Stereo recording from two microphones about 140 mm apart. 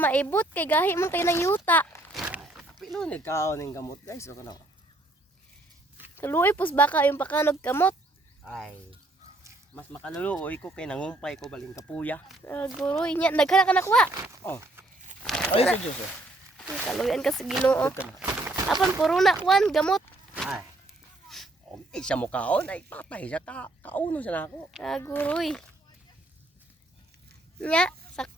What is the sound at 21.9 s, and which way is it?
Speech, 5° left (ahead or behind).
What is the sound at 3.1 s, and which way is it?
Speech, 15° left (ahead or behind).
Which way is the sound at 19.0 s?
Centre (ahead or behind).